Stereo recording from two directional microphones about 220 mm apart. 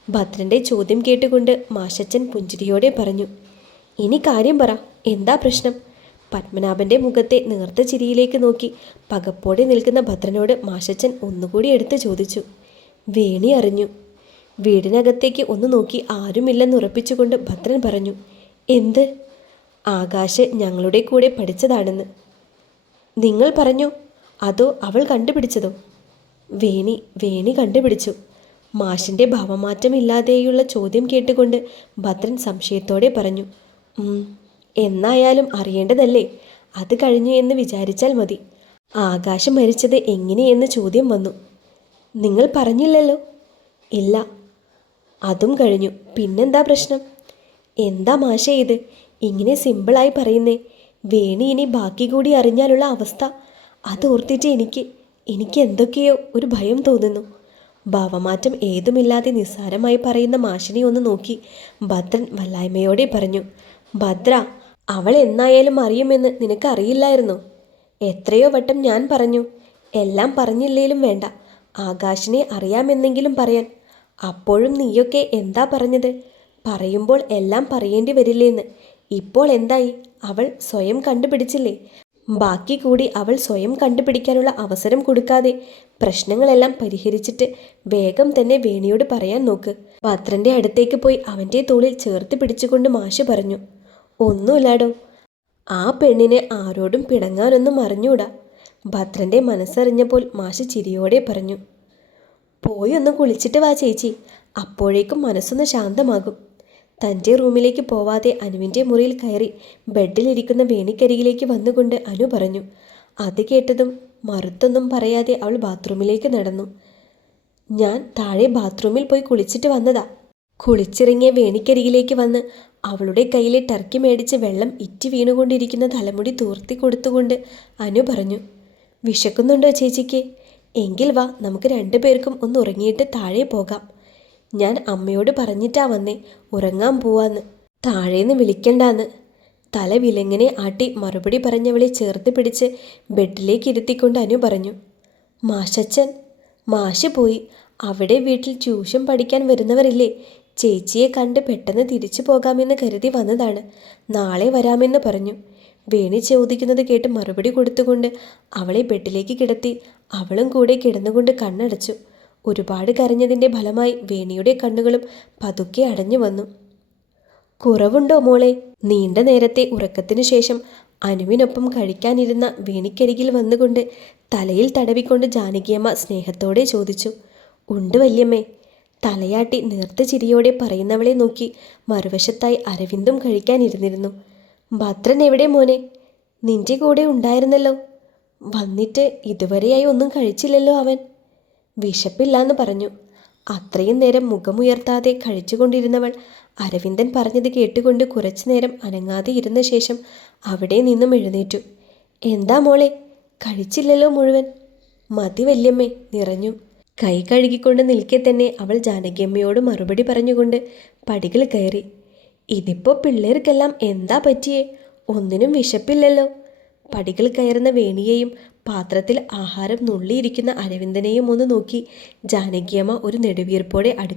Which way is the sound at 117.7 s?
30° left (ahead or behind).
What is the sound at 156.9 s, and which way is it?
A woman's voice, 25° left (ahead or behind).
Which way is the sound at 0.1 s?
35° left (ahead or behind).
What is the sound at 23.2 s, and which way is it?
A woman's voice, 35° left (ahead or behind).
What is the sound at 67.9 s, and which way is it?
Speech, 30° left (ahead or behind).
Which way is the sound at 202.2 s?
30° left (ahead or behind).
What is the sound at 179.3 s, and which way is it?
A woman's voice, 30° left (ahead or behind).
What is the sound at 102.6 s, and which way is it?
A woman's voice, 30° left (ahead or behind).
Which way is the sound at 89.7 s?
30° left (ahead or behind).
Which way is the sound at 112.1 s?
30° left (ahead or behind).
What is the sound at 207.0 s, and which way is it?
A woman's voice, 40° left (ahead or behind).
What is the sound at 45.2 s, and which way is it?
A woman's voice, 30° left (ahead or behind).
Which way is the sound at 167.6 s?
25° left (ahead or behind).